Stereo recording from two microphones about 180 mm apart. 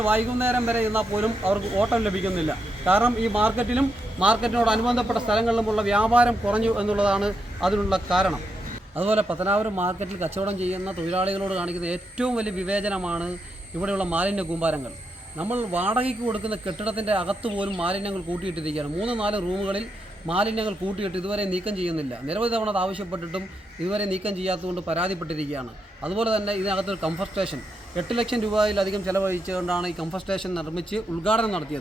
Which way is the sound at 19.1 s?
5° right (ahead or behind).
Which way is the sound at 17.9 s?
30° right (ahead or behind).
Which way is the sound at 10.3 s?
35° right (ahead or behind).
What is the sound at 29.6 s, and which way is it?
A man's voice, centre (ahead or behind).